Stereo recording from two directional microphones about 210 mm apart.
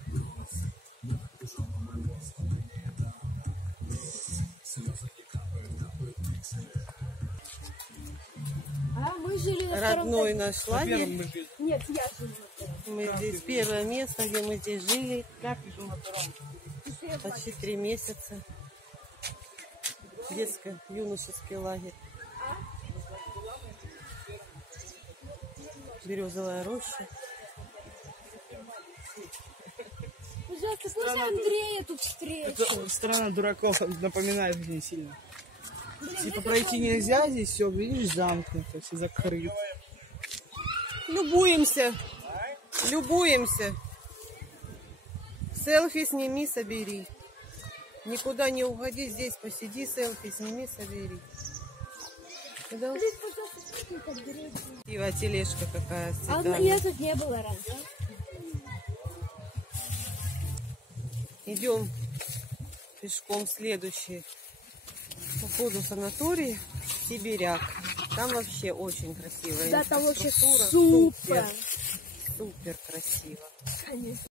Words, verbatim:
А мы жили на родной наш лагерь. Нет, я жила. Мы здесь первое место, где мы здесь жили. Почти три месяца. Детско-юношеский лагерь. Березовая роща. Пожалуйста, пусть Андрея тут встречу. Страна дураков напоминает мне сильно. Блин, типа пройти это... нельзя, здесь все, видишь, замкнуто, все закрыто. Любуемся. Любуемся. Селфи сними, собери. Никуда не уходи, здесь посиди, селфи сними, собери. Куда? Ива, тележка какая. А я тут не была раньше. Идем пешком следующий. По ходу санаторий Сибиряк. Там вообще очень красивая. Да, там вообще супер. Супер, супер красиво. Конечно.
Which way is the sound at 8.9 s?
20° left (ahead or behind).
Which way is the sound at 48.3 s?
5° right (ahead or behind).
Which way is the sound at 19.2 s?
50° right (ahead or behind).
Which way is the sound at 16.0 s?
25° right (ahead or behind).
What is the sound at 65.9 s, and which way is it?
Speech, 10° right (ahead or behind).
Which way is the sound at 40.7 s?
20° right (ahead or behind).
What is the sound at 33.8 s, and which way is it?
Speech, 55° right (ahead or behind).